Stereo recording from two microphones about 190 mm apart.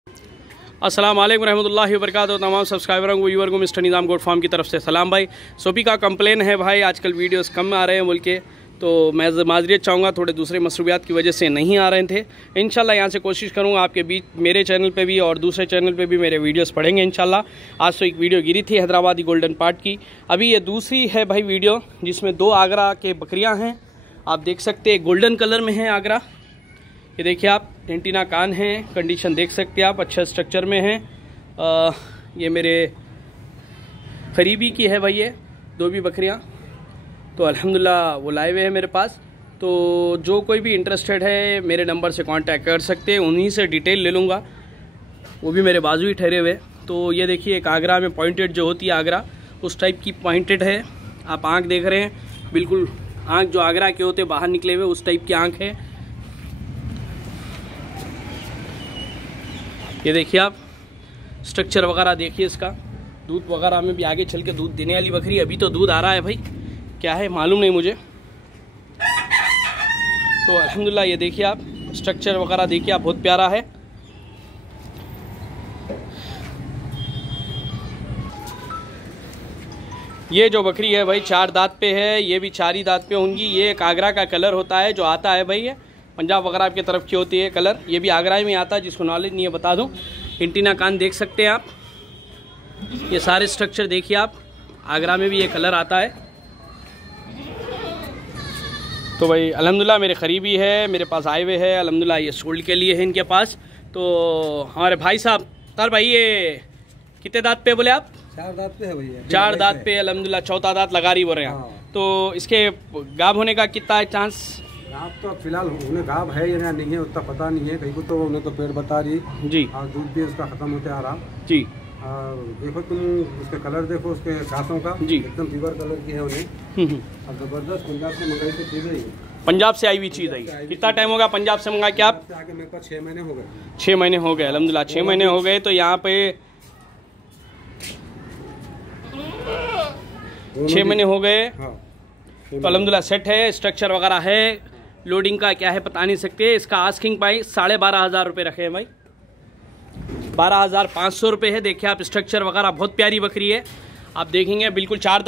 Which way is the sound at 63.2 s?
25° right (ahead or behind).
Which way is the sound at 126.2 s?
5° left (ahead or behind).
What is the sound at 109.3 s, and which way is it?
A man's voice, 5° right (ahead or behind).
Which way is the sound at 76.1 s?
Centre (ahead or behind).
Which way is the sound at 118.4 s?
25° left (ahead or behind).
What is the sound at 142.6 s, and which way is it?
A man's voice, 5° right (ahead or behind).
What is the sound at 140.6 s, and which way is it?
Speech, centre (ahead or behind).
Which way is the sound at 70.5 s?
Centre (ahead or behind).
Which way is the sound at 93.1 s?
Centre (ahead or behind).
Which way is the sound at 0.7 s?
Centre (ahead or behind).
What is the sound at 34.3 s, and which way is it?
A man's voice, 10° right (ahead or behind).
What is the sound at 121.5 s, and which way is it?
Speech, 10° right (ahead or behind).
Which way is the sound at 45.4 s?
15° left (ahead or behind).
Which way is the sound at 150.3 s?
15° right (ahead or behind).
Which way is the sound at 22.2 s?
10° left (ahead or behind).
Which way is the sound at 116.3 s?
20° left (ahead or behind).